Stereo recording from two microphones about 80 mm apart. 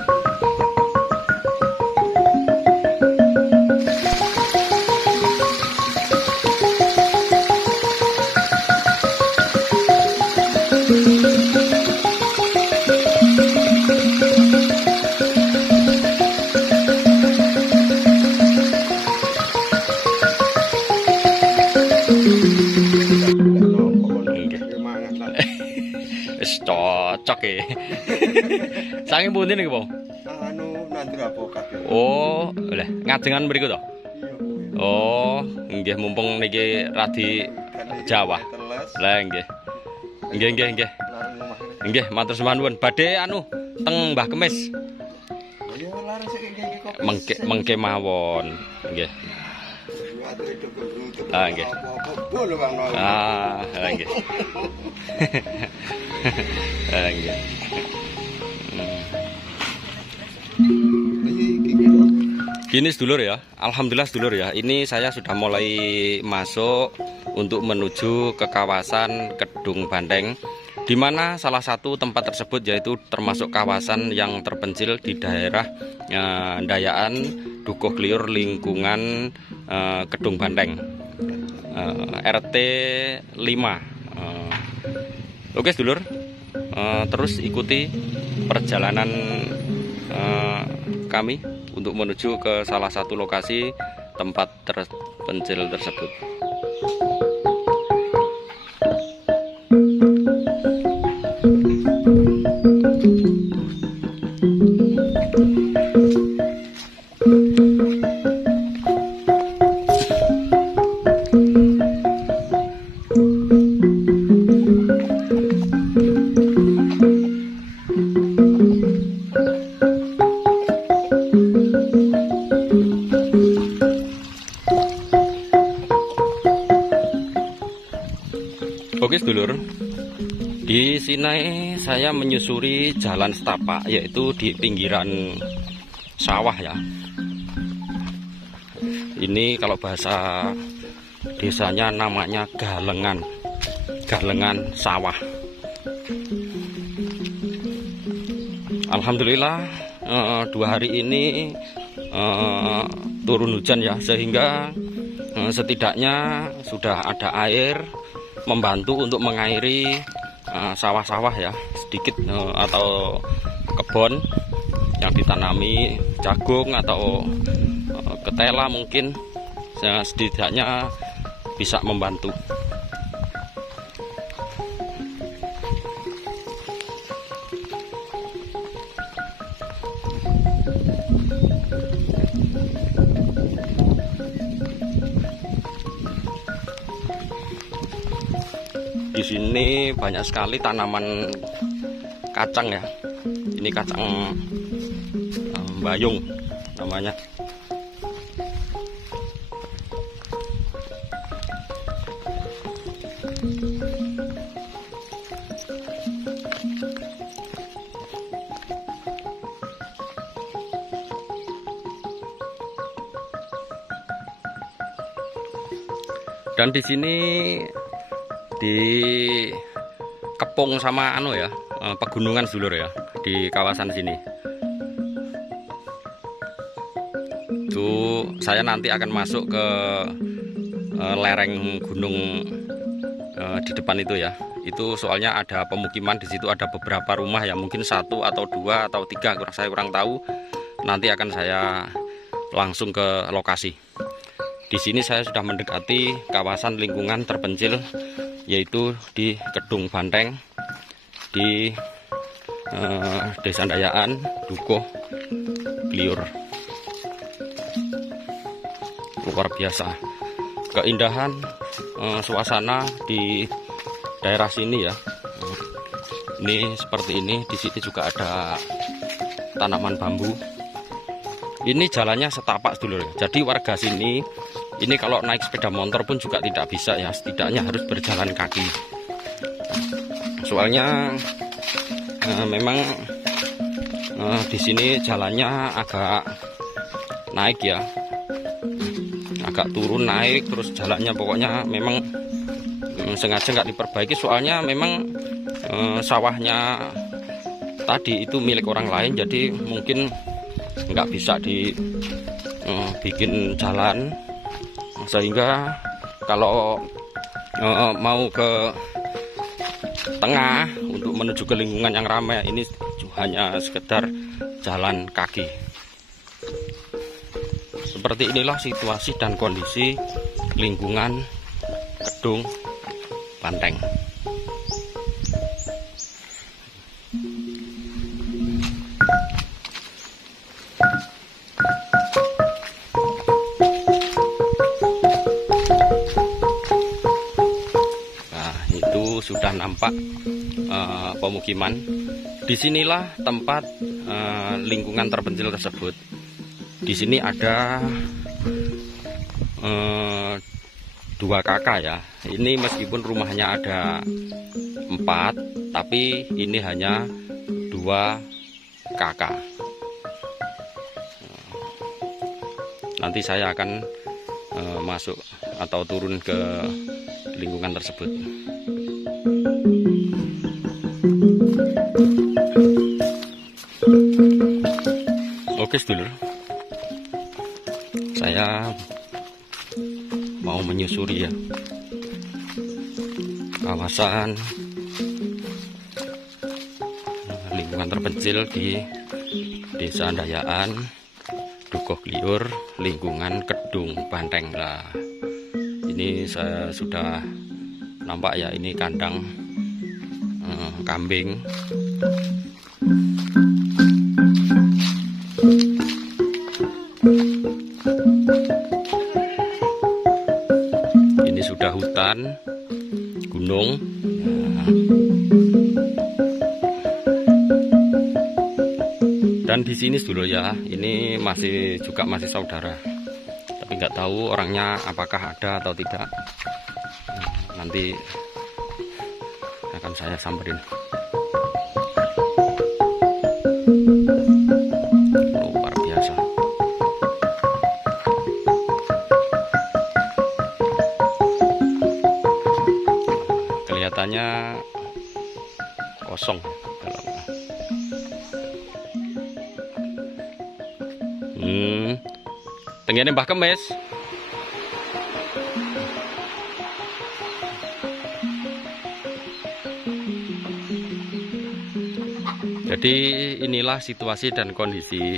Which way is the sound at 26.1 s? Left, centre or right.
Centre.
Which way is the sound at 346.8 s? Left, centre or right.
Centre.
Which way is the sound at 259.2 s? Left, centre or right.
Right.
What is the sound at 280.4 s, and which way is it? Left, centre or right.
A man's voice, centre.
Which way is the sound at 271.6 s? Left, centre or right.
Centre.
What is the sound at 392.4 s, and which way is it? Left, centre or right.
Speech, centre.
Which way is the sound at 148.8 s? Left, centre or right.
Centre.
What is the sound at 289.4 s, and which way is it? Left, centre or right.
A man's voice, centre.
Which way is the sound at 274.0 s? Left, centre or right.
Centre.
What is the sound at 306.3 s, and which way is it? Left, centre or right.
Speech, right.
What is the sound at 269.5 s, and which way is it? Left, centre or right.
Speech, centre.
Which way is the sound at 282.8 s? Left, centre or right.
Right.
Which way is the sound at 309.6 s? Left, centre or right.
Centre.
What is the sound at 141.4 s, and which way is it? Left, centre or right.
Speech, right.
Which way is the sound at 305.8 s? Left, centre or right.
Centre.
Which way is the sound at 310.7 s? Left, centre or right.
Centre.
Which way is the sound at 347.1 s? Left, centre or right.
Right.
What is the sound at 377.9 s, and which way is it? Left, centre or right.
Speech, right.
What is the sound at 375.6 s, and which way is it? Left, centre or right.
Speech, right.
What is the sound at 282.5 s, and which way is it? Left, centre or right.
A man's voice, centre.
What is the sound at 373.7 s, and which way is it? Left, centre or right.
Music, centre.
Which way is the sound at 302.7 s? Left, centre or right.
Centre.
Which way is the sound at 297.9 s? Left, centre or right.
Centre.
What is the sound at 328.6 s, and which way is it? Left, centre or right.
Music, centre.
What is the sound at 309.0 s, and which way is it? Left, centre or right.
Music, centre.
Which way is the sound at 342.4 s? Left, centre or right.
Centre.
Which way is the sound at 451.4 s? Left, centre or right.
Centre.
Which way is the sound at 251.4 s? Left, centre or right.
Centre.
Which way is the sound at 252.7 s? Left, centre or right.
Right.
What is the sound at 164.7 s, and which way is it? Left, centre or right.
Music, centre.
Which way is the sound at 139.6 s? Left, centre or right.
Centre.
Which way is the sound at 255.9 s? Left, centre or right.
Centre.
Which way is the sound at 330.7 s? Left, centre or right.
Centre.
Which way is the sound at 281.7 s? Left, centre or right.
Right.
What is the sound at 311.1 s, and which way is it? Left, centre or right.
Speech, centre.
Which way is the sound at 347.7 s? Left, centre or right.
Centre.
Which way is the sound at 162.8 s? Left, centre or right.
Right.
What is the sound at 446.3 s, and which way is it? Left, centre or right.
Speech, centre.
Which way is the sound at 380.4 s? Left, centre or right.
Right.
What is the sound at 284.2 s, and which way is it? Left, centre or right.
A man's voice, centre.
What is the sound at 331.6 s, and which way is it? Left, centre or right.
Music, centre.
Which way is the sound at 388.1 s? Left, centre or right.
Right.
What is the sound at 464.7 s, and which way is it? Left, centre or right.
Speech, right.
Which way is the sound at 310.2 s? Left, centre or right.
Right.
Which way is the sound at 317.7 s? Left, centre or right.
Centre.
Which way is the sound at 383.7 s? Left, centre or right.
Centre.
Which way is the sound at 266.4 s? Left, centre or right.
Centre.